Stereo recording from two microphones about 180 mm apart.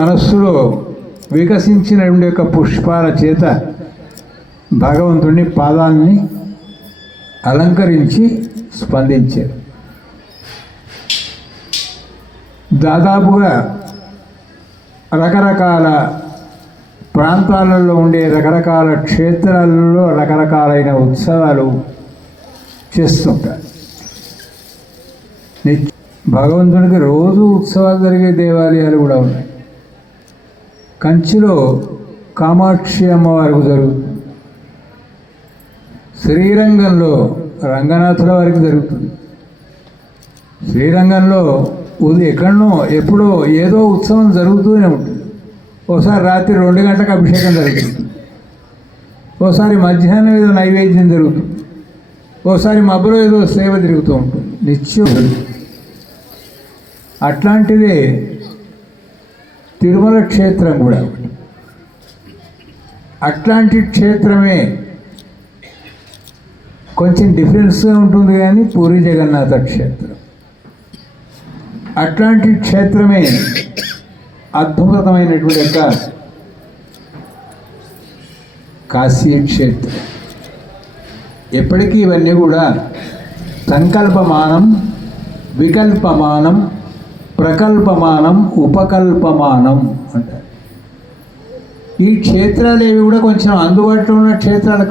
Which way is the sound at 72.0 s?
15° left (ahead or behind).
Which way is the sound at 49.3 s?
10° left (ahead or behind).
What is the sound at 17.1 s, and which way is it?
A man's voice, 10° left (ahead or behind).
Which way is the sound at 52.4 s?
10° left (ahead or behind).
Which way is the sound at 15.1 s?
10° left (ahead or behind).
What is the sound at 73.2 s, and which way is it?
Speech, 50° left (ahead or behind).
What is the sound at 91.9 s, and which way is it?
A man's voice, 20° left (ahead or behind).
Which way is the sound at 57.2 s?
15° left (ahead or behind).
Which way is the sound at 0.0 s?
Centre (ahead or behind).